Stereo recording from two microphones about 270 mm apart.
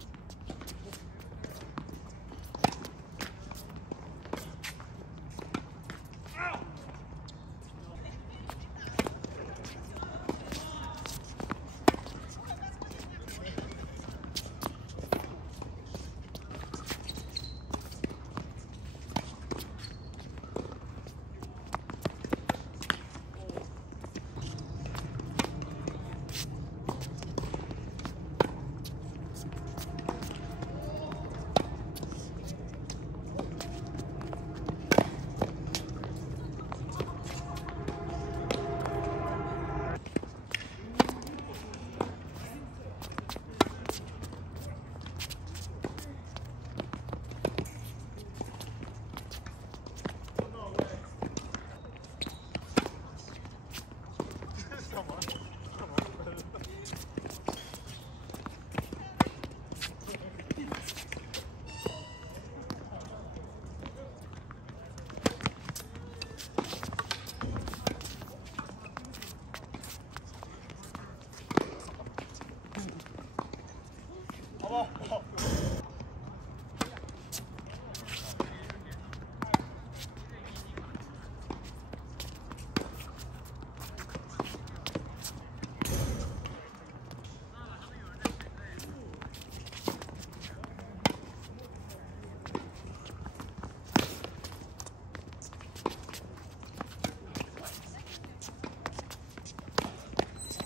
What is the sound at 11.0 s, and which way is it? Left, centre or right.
Walk, centre.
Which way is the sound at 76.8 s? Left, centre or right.
Centre.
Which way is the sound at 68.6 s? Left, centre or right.
Right.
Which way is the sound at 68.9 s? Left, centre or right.
Centre.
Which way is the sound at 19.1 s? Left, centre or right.
Centre.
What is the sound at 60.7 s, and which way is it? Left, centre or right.
Cat, centre.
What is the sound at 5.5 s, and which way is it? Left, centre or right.
Basketball bounce, centre.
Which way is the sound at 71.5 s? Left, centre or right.
Centre.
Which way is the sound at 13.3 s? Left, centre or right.
Left.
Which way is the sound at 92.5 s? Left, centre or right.
Centre.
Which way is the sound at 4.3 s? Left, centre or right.
Centre.